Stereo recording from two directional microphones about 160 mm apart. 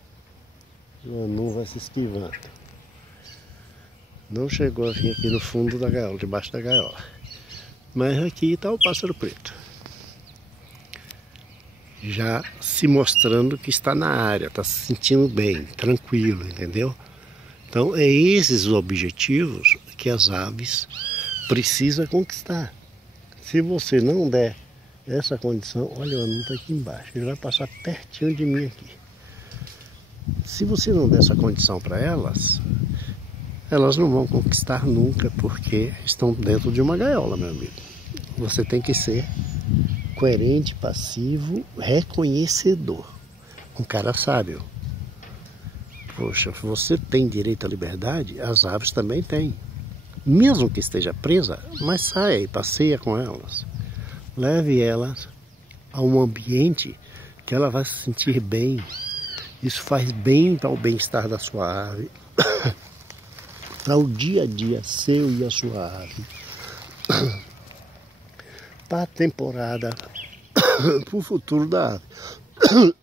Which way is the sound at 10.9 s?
5° right (ahead or behind).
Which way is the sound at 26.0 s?
15° right (ahead or behind).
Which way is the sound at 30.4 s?
20° right (ahead or behind).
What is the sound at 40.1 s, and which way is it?
Speech, 25° right (ahead or behind).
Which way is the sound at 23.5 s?
5° left (ahead or behind).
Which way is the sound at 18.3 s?
5° right (ahead or behind).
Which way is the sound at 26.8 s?
Centre (ahead or behind).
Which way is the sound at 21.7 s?
20° right (ahead or behind).